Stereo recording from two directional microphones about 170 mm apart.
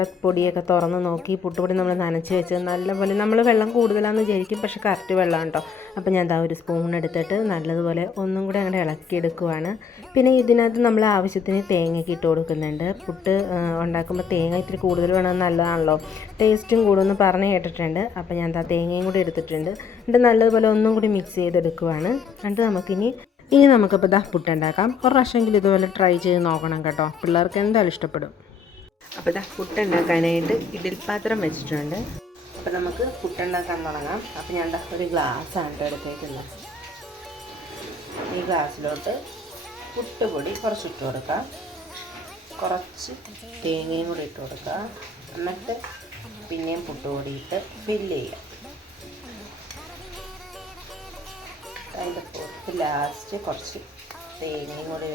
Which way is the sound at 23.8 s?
35° left (ahead or behind).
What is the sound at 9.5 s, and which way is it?
A woman's voice, 15° left (ahead or behind).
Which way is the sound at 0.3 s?
20° left (ahead or behind).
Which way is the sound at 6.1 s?
15° left (ahead or behind).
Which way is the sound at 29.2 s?
5° left (ahead or behind).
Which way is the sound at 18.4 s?
15° left (ahead or behind).